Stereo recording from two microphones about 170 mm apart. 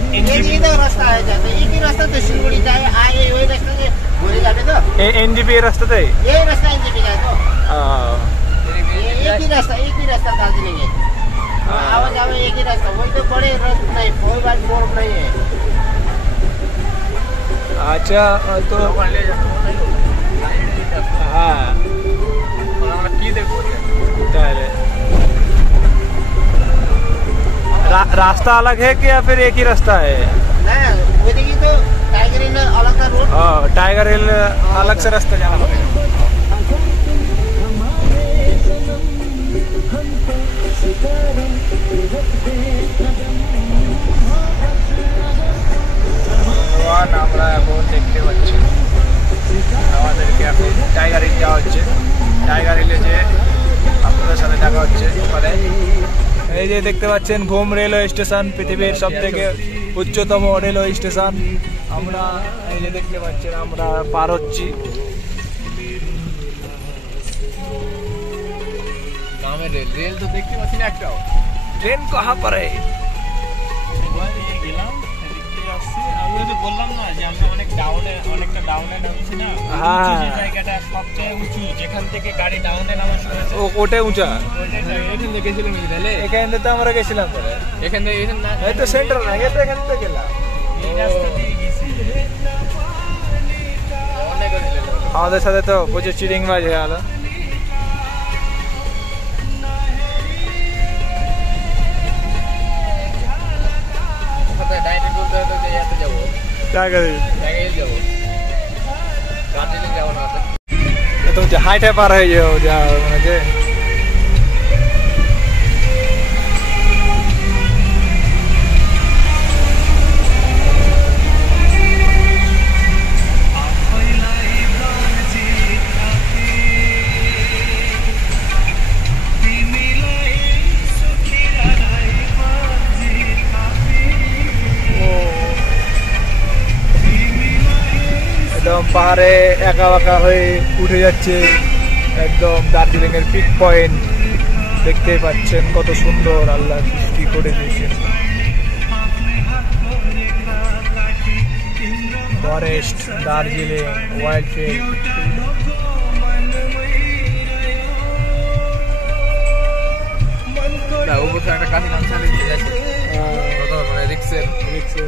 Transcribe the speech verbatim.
NGP रस्ता आहे यही रस्ता त सिलगढी जाए आए यही रस्ता से भोरे जाने त ए एनजीपी रस्ता त यही रस्ता एनजीपी जाए तो अ एक ही रास्ता एक ही रास्ता दार्जिलिंग है आवा जावा एक ही रास्ता वही तो बड़े रास्ते नहीं कोई बात बोल नहीं है। अच्छा तो हाँ की देखो रा, रास्ता अलग है कि या फिर एक ही रास्ता है? नहीं वो देखिए तो टाइगर हिल अलग का रोड हाँ टाइगर हिल अलग से रास्ता जाना पड़ेगा। আমরা এখন দেখতে পাচ্ছি আমাদেরকে এখন টাইগার হিল যাওয়া হচ্ছে। টাইগার হিলে যে আপনাদের সাথে দেখা হচ্ছে ওখানে এই যে দেখতে পাচ্ছেন ঘুম রেলওয়ে স্টেশন পৃথিবীর সবথেকে উচ্চতম রেলওয়ে স্টেশন। আমরা এই যে দেখতে পাচ্ছেন আমরা পার হচ্ছি। গ্রামের রেল রেল তো দেখতে পাচ্ছি না একটাও। ট্রেন कहां पर है? আমি তো বললাম না যে আমরা অনেক ডাউনে অনেকটা ডাউনে নামছি না হ্যাঁ এই জায়গাটা সবচেয়ে উঁচু যেখান থেকে গাড়ি ডাউনে নামা শুরু হয় ও ওটাই উঁচা ওটাই এখান থেকে গেছিলাম রেলে এখানে তো আমরা গেছিলাম তাহলে এখান থেকে এখান না এই তো সেন্টার না এটা এখান থেকে গেলাম এই রাস্তা দিয়ে গেছি অনেক গেছিল আমাদের সাথে তো বুঝে চিটিং বাজ হয়ে গেল। तुम हाइट है पार है जो मैंने एकदम পাহাড়ে একা একা হয়ে উঠে যাচ্ছে একদম দার্জিলিং এর পিক পয়েন্ট দেখতেই পাচ্ছেন কত সুন্দর আল্লাহ সৃষ্টি করে দিয়েছেন। ফরেস্ট দার্জিলিং ওয়াইল্ড ফিল্ড না ও একটা কাছে নাম চালিয়ে যাচ্ছে কত মানে রিক্সের রিক্সের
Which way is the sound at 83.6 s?
5° left (ahead or behind).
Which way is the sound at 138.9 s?
15° left (ahead or behind).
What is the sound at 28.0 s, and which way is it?
Speech, 10° right (ahead or behind).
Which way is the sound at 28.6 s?
5° left (ahead or behind).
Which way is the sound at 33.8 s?
10° left (ahead or behind).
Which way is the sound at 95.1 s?
10° left (ahead or behind).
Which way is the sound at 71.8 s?
10° right (ahead or behind).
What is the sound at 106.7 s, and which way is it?
Speech, 15° left (ahead or behind).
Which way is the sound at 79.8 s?
10° left (ahead or behind).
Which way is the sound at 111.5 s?
Centre (ahead or behind).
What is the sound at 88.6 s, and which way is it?
Speech, 20° right (ahead or behind).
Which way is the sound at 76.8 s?
45° left (ahead or behind).